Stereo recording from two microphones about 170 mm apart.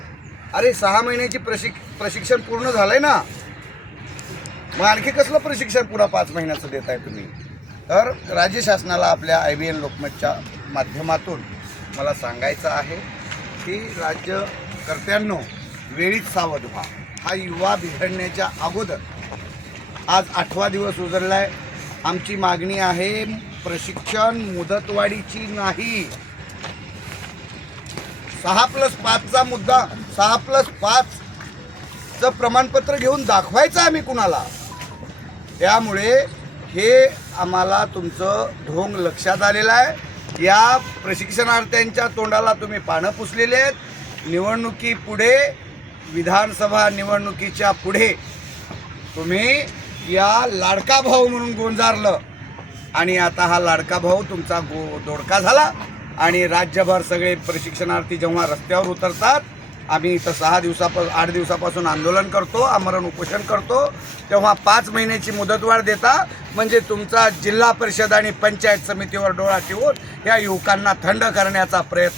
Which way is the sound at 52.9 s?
10° left (ahead or behind).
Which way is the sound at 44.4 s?
Centre (ahead or behind).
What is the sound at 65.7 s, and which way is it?
Speech, centre (ahead or behind).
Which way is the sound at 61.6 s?
20° left (ahead or behind).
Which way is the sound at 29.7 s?
Centre (ahead or behind).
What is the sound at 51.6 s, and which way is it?
A man's voice, 10° right (ahead or behind).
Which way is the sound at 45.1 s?
15° left (ahead or behind).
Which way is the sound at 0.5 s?
10° left (ahead or behind).